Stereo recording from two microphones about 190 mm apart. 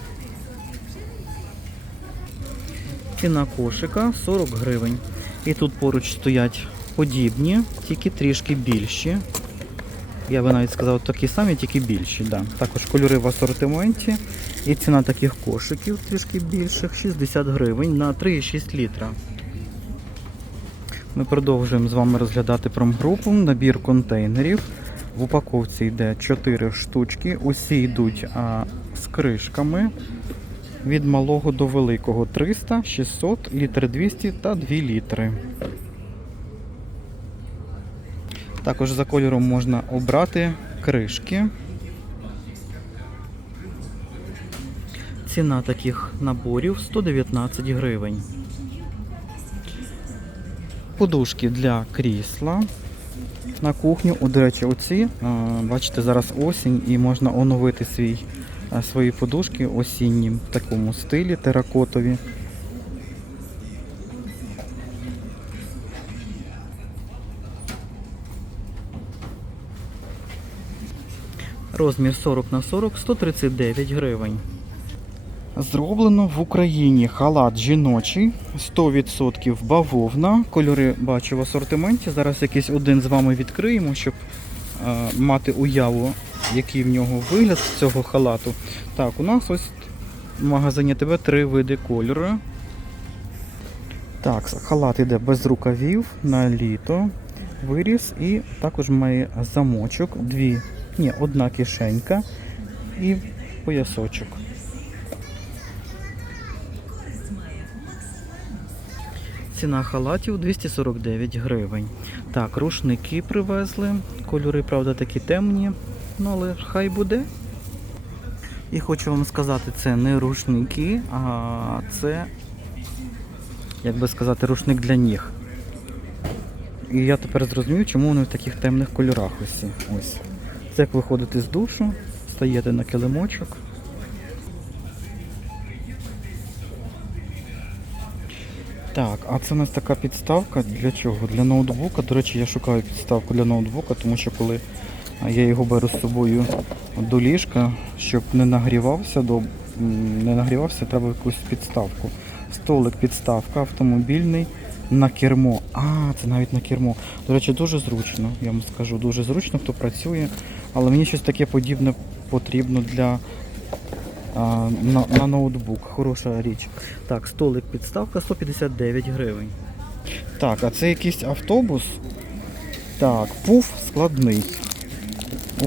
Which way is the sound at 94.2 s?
15° right (ahead or behind).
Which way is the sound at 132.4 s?
10° right (ahead or behind).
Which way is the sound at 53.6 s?
10° right (ahead or behind).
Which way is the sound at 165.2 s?
10° right (ahead or behind).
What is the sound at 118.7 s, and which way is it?
Speech, 15° right (ahead or behind).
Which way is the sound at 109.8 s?
10° right (ahead or behind).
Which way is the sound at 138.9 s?
5° right (ahead or behind).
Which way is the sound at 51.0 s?
Centre (ahead or behind).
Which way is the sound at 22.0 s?
5° right (ahead or behind).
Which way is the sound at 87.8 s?
5° right (ahead or behind).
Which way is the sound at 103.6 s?
10° right (ahead or behind).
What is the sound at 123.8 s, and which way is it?
Speech, 5° right (ahead or behind).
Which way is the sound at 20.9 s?
10° right (ahead or behind).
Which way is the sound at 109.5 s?
10° right (ahead or behind).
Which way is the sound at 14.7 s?
10° right (ahead or behind).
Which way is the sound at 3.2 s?
5° right (ahead or behind).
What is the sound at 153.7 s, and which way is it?
Speech, 10° right (ahead or behind).